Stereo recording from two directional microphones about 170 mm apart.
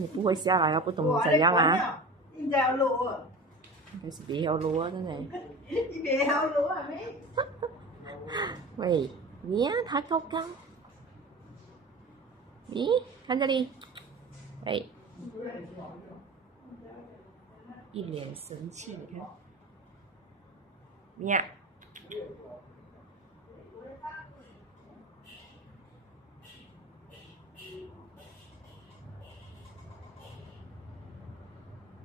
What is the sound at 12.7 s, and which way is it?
A woman's voice, 25° right (ahead or behind).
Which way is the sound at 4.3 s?
30° right (ahead or behind).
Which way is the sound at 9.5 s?
25° right (ahead or behind).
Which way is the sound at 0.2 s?
25° right (ahead or behind).